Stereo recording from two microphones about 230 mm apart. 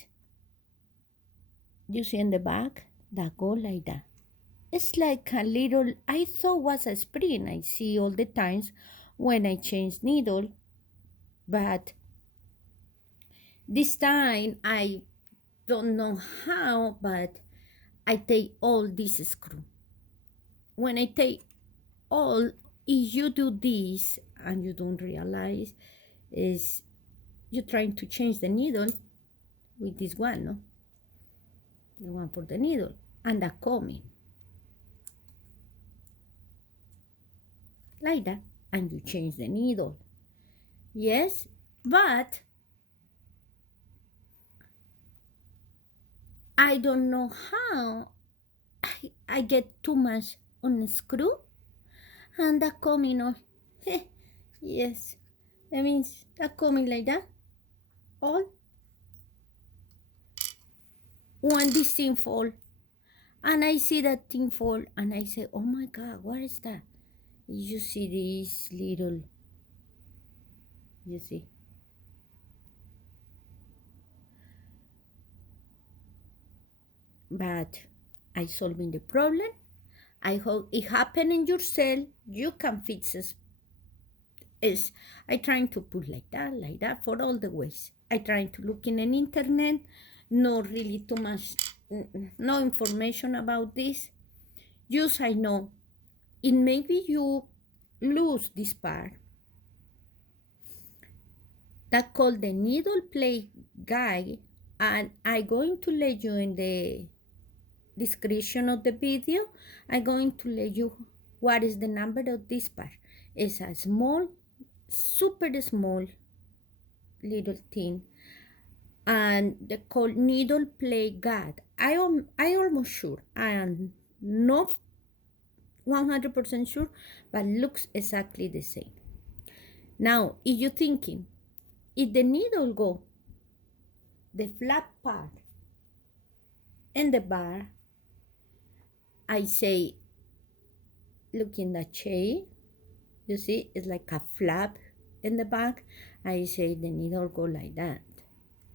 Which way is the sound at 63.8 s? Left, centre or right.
Left.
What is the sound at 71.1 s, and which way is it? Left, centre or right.
Speech, left.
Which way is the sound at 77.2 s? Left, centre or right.
Left.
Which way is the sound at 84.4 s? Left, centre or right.
Left.